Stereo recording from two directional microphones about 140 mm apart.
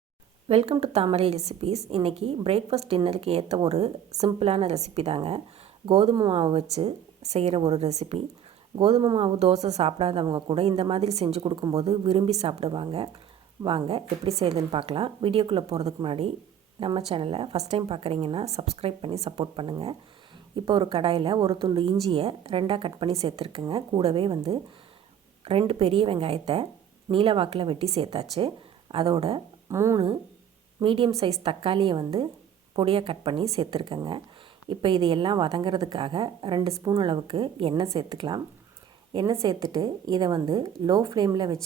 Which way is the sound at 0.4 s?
45° right (ahead or behind).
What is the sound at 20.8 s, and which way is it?
Speech, 40° right (ahead or behind).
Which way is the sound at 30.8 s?
40° right (ahead or behind).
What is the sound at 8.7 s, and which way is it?
A woman's voice, 40° right (ahead or behind).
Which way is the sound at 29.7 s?
20° right (ahead or behind).